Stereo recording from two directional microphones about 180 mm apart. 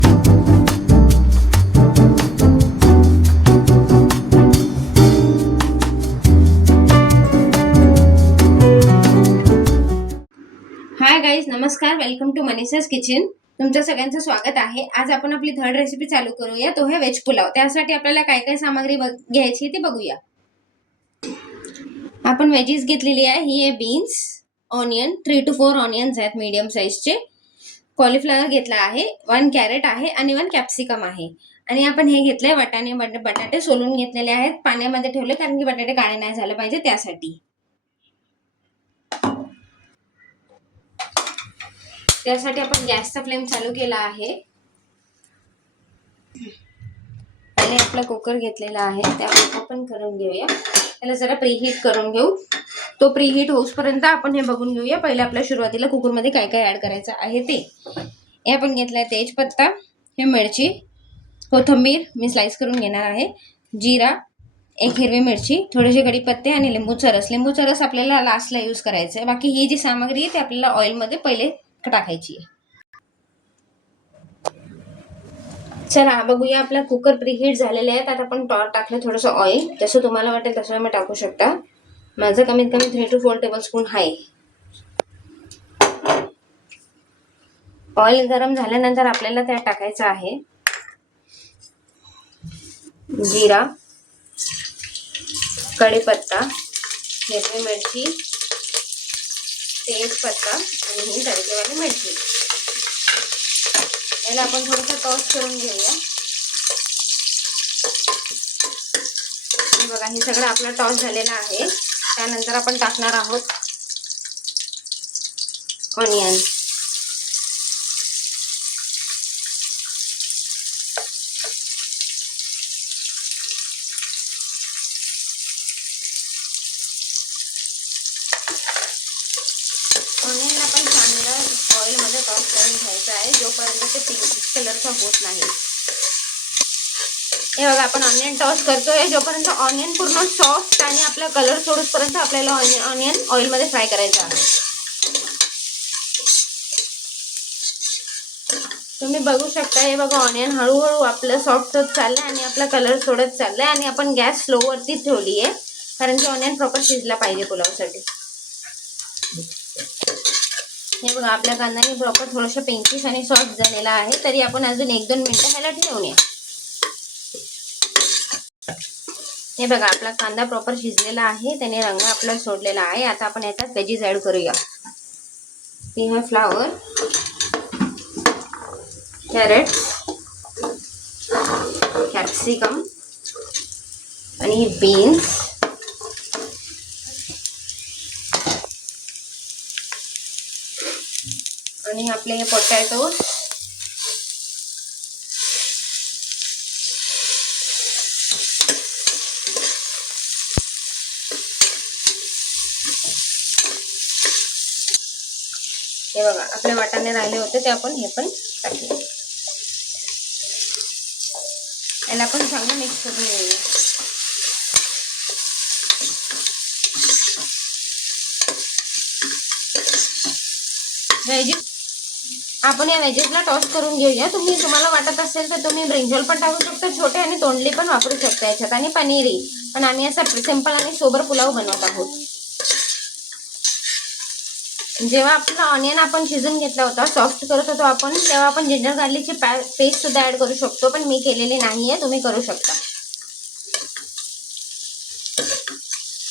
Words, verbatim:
Hi guys, नमस्कार. Welcome to Manisha's kitchen. तुमच्या सगळ्यांचं स्वागत आहे. आज आपण आपली थर्ड रेसिपी चालू करूया, तो है व्हेज पुलाव. त्यासाठी आपल्याला काय काय सामग्री घ्यायची ते बघूया. आपण व्हेजीज घेतलेली आहे. ही आहे beans, onion, three to four onions आहेत मीडियम साईजचे. कॉलीफ्लावर घेतला आहे, वन कॅरेट आहे आणि वन कॅप्सिकम आहे. आणि आपण हे घेतलंय वाटाणे, बटाटे सोलून घेतलेले आहेत, पाण्यामध्ये ठेवले कारण की बटाटे काळे नाही झाले पाहिजे त्यासाठी. त्यासाठी आपण गॅसचा फ्लेम चालू केला आहे आणि आपला कुकर घेतलेला आहे, त्या ओपन करून घेऊया. त्याला जरा प्रीहीट करून घेऊ. तो प्रीहीट होऊसपर्यंत आपण हे बघून घेऊया पहिले आपल्या सुरुवातीला कुकरमध्ये काय काय ऍड करायचं आहे ते. हे आपण घेतलाय तेजपत्ता, हे मिरची, कोथिंबीर मी स्लाइस करून घेणार आहे, जिरा, एक हिरवी मिरची, थोडेसे कढीपत्ते आणि लिंबूचा रस. लिंबूचा रस आपल्याला लास्टला यूज करायचा आहे. बाकी ही जी सामग्री आहे ती आपल्याला ऑइलमध्ये पहिले टाकायची आहे. चला बघूया. आपला कुकर प्रीहीट झालेला आहे. आता आपण टॉर टाकलं थोडंसं ऑइल, जसं तुम्हाला वाटेल तसं मी टाकू शकता. माझं कमीत कमी three to four table spoon आहे. ऑइल गरम झाल्यानंतर आपल्याला त्यात टाकायचं आहे जिरा, कढीपत्ता, हिरवी मिरची, तेजपत्ता आणि ही तडकेवाली मिरची. याला आपण थोडंसं टॉस करून घेऊया. बघा, हे सगळं आपला टॉस झालेला आहे. त्यानंतर आपण टाकणार आहोत ऑनियन. ऑनियन आपण चांगलं ऑइलमध्ये टॉस करून घ्यायचं आहे जोपर्यंत ते पिंक कलरचा होत नाही. हे बघा, आपण ऑनियन टॉस करतोय. जोपर्यंत ऑनियन पूर्ण सॉफ्ट आणि आपला कलर सोडूपर्यंत आपल्याला ऑनियन ऑइलमध्ये फ्राय करायचं आहे. तुम्ही बघू शकता. हे बघा, ऑनियन हळूहळू आपलं सॉफ्ट होत चाललंय आणि आपला कलर सोडत चाललाय. आणि आपण गॅस स्लोवरती ठेवली आहे कारण की ऑनियन प्रॉपर शिजला पाहिजे पुलावसाठी. हे बघा, आपल्या कांद्याने प्रॉपर थोडंसं पिंकिश आणि सॉफ्ट झालेला आहे. तरी आपण अजून एक दोन मिनिटं ह्याला ठेवूया. हे बघा, आपला कांदा प्रॉपर शिजलेला आहे, त्याने रंग आपला सोडलेला आहे. आता आपण याच्यात व्हेजीज ऍड करूया. हे आहे फ्लावर, कॅरेट, कॅप्सिकम आणि हे बीन्स, आणि आपले हे पोटॅटो, हे बघा आपले वाटाणे राहिले होते ते आपण हे पण टाकले. याला आपण चांगलं मिक्स करून घेऊया. व्हेजीज आपण या व्हेजेसला टॉस करून घेऊया. तुम्ही तुम्हाला वाटत असेल तर तुम्ही ब्रिंजॉल पण टाकू शकता छोटे, आणि तोंडली पण वापरू शकता याच्यात, आणि पनीरही. पण आम्ही असा सिंपल आणि सोबर पुलाव बनवत आहोत. जेव्हा आपला ऑनियन आपण शिजून घेतला होता, सॉफ्ट करत होतो आपण, तेव्हा आपण जिंजर गार्लिकची पेस्ट सुद्धा ऍड करू शकतो, पण मी केलेली नाहीये, तुम्ही करू शकता.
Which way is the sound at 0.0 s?
Centre (ahead or behind).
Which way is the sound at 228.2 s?
20° left (ahead or behind).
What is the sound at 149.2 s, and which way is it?
Stir, 10° left (ahead or behind).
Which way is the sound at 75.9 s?
40° left (ahead or behind).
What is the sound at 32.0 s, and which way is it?
A woman's voice, 45° left (ahead or behind).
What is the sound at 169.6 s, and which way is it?
Speech, 10° left (ahead or behind).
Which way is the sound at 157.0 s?
10° left (ahead or behind).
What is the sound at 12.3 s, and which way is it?
A woman's voice, 40° left (ahead or behind).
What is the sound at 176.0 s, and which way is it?
Speech, 20° left (ahead or behind).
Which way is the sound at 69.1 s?
25° left (ahead or behind).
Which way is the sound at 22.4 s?
30° left (ahead or behind).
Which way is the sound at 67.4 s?
50° left (ahead or behind).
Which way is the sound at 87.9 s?
10° left (ahead or behind).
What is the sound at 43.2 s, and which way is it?
A woman's voice, 10° left (ahead or behind).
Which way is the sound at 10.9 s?
65° left (ahead or behind).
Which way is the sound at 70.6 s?
30° left (ahead or behind).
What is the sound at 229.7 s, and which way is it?
Stir, 20° left (ahead or behind).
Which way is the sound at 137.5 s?
5° left (ahead or behind).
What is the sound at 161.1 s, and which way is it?
Speech, 10° left (ahead or behind).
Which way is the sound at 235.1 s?
15° left (ahead or behind).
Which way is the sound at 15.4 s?
50° left (ahead or behind).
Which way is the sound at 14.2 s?
65° left (ahead or behind).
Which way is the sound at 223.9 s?
20° left (ahead or behind).